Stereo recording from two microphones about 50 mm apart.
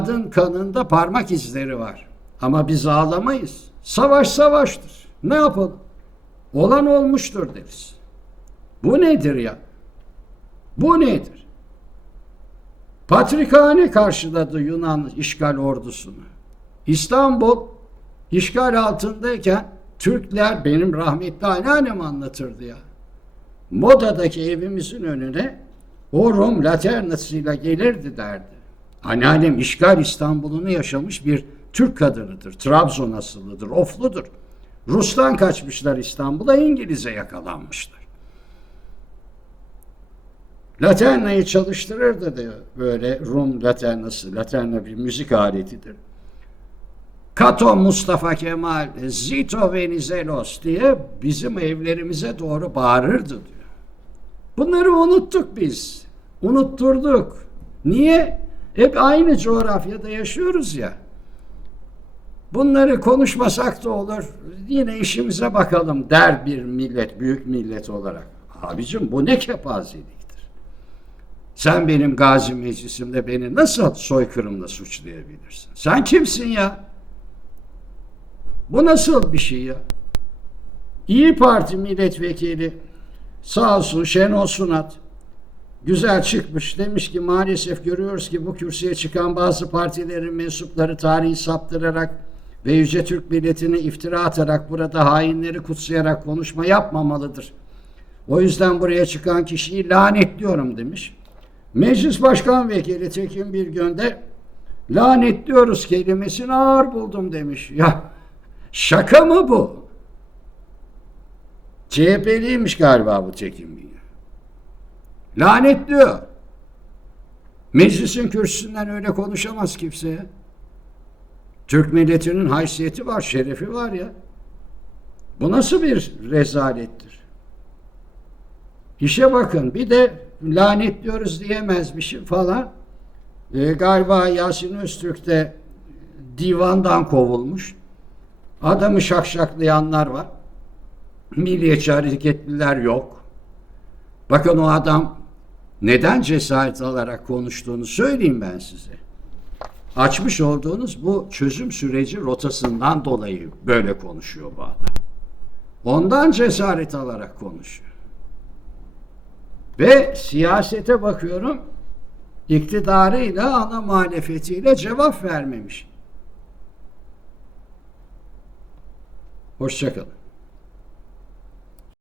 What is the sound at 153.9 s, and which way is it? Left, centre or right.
A man's voice, centre.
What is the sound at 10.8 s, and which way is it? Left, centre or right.
A man's voice, centre.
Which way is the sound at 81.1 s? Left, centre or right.
Centre.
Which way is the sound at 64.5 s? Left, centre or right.
Centre.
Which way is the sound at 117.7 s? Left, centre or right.
Centre.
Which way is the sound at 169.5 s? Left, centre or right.
Centre.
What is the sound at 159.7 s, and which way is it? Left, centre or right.
A man's voice, centre.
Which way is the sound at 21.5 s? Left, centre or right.
Centre.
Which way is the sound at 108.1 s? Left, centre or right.
Centre.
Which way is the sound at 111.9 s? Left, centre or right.
Centre.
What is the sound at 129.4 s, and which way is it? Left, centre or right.
A man's voice, centre.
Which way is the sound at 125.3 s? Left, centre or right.
Centre.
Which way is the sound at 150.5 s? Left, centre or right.
Centre.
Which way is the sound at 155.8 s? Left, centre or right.
Centre.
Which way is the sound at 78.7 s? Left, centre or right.
Centre.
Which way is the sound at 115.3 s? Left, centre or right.
Centre.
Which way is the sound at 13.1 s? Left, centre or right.
Centre.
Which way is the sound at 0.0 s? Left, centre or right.
Centre.